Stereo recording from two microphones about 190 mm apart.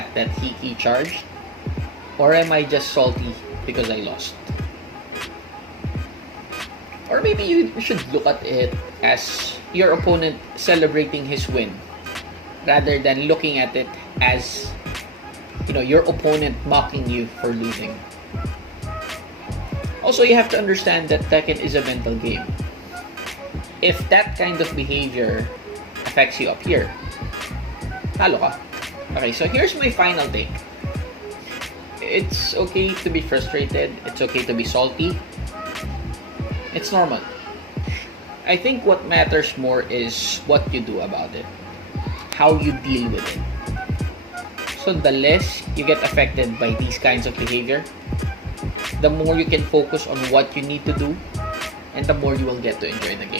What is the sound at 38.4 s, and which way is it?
Speech, 60° right (ahead or behind).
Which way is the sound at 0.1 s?
60° right (ahead or behind).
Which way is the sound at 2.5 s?
60° right (ahead or behind).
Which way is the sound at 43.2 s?
Centre (ahead or behind).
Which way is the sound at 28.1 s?
60° right (ahead or behind).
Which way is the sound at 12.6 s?
60° right (ahead or behind).